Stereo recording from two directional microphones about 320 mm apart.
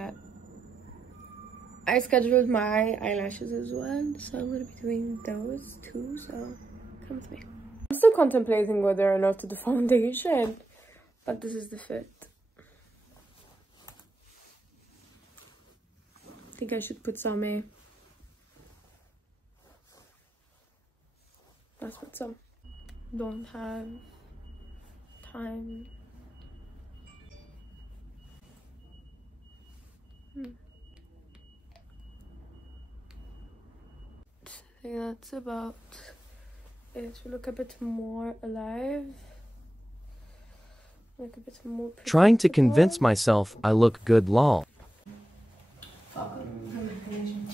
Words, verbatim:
I scheduled my eyelashes as well, so I'm going to be doing those too, so come with me. I'm still contemplating whether or not to do foundation, but this is the fit. I think I should put some in. Let's put some. Don't have time. Hmm. I think that's about it. To look a bit more alive. Look a bit more. Trying to convince myself I look good, lol.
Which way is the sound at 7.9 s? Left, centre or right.
Centre.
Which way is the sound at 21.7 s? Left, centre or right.
Centre.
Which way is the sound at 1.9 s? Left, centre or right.
Centre.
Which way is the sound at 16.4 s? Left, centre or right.
Centre.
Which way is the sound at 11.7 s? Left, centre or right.
Centre.